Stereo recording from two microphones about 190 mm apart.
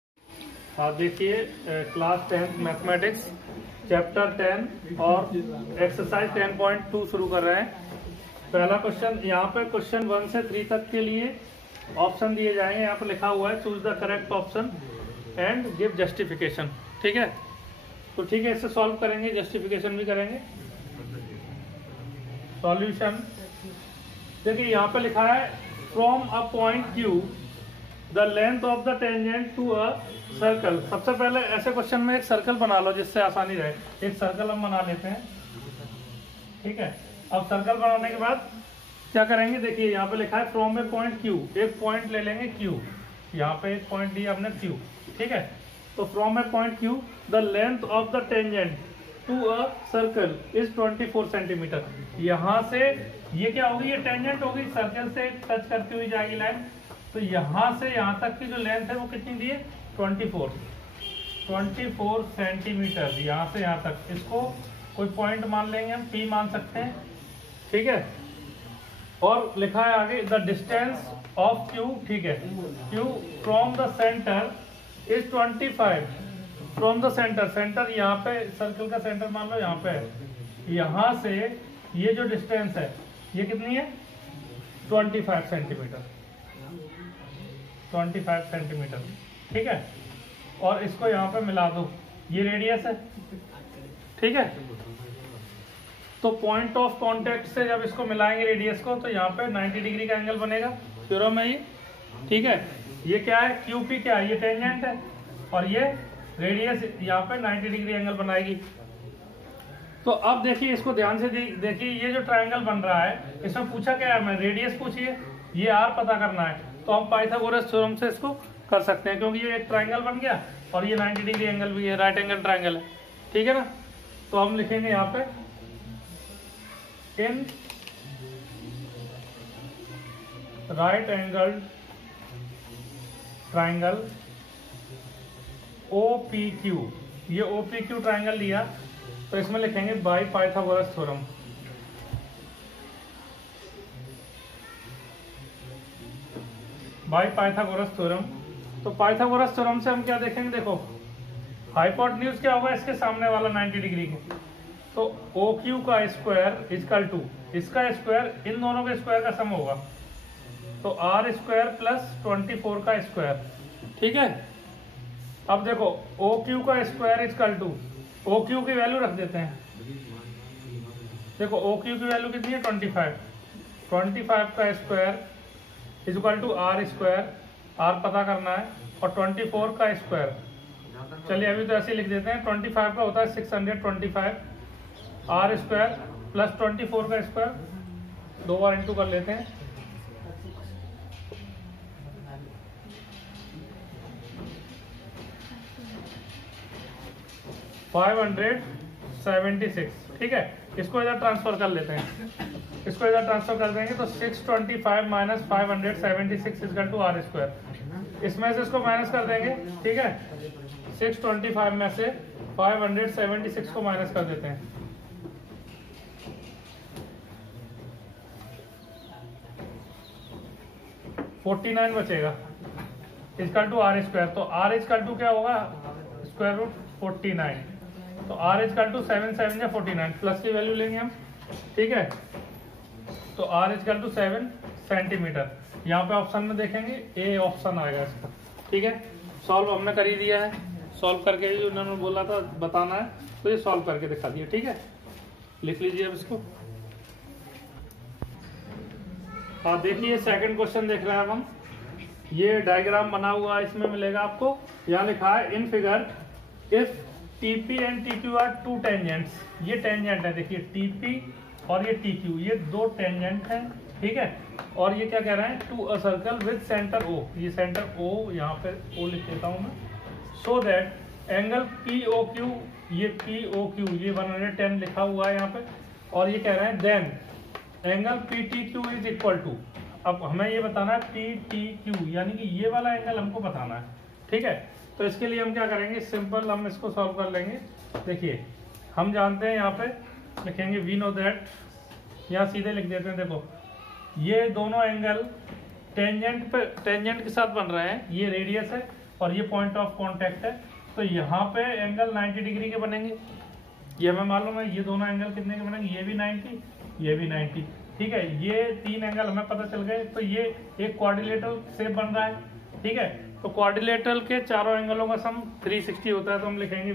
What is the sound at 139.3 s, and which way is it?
Speech, 15° right (ahead or behind).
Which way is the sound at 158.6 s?
Centre (ahead or behind).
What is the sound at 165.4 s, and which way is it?
Speech, 15° right (ahead or behind).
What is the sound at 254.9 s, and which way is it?
Speech, 20° right (ahead or behind).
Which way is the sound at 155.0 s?
15° right (ahead or behind).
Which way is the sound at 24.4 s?
25° right (ahead or behind).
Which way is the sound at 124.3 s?
15° right (ahead or behind).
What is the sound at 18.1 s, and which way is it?
Speech, 30° right (ahead or behind).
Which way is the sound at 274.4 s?
5° left (ahead or behind).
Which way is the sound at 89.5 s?
10° left (ahead or behind).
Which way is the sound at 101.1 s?
25° right (ahead or behind).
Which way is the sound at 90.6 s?
10° left (ahead or behind).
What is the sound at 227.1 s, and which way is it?
Speech, 5° right (ahead or behind).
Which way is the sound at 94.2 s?
15° right (ahead or behind).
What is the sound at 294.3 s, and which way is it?
A man's voice, 5° left (ahead or behind).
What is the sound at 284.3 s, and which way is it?
Speech, 5° right (ahead or behind).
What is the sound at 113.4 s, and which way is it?
A man's voice, 5° left (ahead or behind).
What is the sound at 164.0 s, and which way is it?
Speech, 25° right (ahead or behind).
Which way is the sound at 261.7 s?
5° left (ahead or behind).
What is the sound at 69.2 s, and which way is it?
Speech, 20° right (ahead or behind).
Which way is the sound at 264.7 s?
10° right (ahead or behind).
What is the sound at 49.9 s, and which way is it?
Speech, 15° right (ahead or behind).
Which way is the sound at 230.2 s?
20° right (ahead or behind).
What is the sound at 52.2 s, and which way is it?
Speech, 5° left (ahead or behind).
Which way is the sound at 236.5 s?
20° right (ahead or behind).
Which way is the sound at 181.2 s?
5° right (ahead or behind).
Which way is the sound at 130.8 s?
15° right (ahead or behind).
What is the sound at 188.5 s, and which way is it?
Speech, 25° right (ahead or behind).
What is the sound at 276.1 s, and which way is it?
Speech, 20° right (ahead or behind).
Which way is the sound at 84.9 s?
20° right (ahead or behind).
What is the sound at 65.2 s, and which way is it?
Speech, 5° left (ahead or behind).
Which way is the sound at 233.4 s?
Centre (ahead or behind).